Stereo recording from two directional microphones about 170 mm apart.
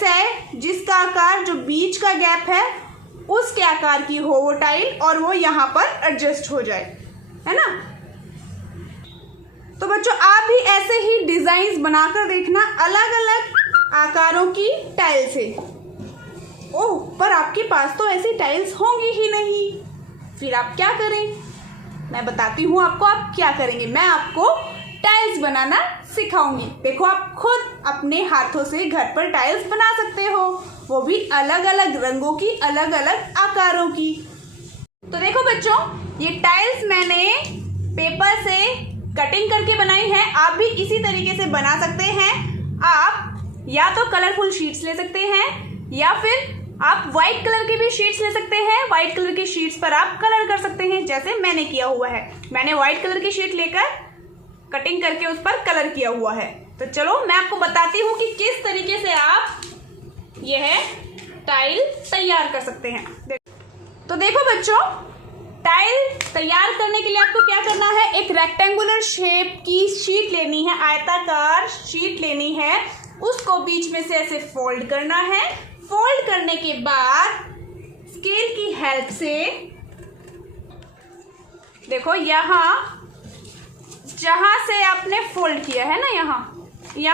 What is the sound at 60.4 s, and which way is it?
A woman's voice, 25° right (ahead or behind).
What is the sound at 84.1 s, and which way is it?
A woman's voice, 10° right (ahead or behind).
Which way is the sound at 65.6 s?
15° right (ahead or behind).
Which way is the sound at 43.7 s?
15° right (ahead or behind).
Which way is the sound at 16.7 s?
25° right (ahead or behind).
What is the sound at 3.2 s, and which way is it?
A woman's voice, 25° right (ahead or behind).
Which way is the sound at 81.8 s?
15° right (ahead or behind).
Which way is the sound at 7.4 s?
20° right (ahead or behind).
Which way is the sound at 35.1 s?
25° right (ahead or behind).